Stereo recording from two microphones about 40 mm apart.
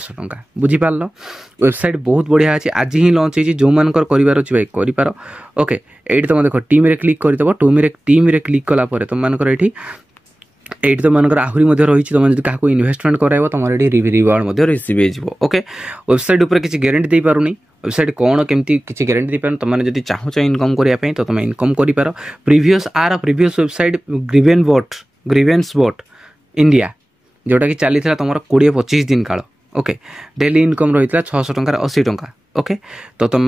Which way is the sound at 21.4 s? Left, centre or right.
Right.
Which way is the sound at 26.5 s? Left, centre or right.
Centre.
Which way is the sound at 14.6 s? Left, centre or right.
Centre.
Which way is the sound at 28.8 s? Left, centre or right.
Centre.